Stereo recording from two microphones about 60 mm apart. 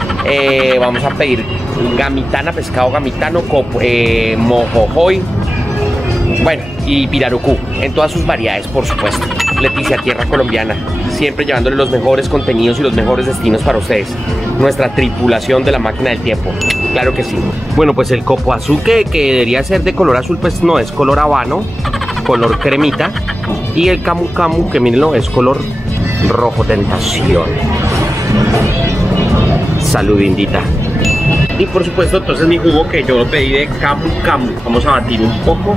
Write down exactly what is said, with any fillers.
Eh, vamos a pedir gamitana, pescado gamitano, eh, mojojoy, bueno, y pirarucú, en todas sus variedades, por supuesto. Leticia, tierra colombiana, siempre llevándole los mejores contenidos y los mejores destinos para ustedes. Nuestra tripulación de la máquina del tiempo, claro que sí. Bueno, pues el copo azul, que, que debería ser de color azul, pues no, es color habano, color cremita. Y el camu camu, que mírenlo, es color rojo tentación. Salud, Indita. Y por supuesto, entonces mi jugo, que yo lo pedí de camu camu. Vamos a batir un poco.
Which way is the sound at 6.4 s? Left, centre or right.
Centre.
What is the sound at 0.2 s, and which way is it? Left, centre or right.
Speech, centre.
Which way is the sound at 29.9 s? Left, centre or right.
Centre.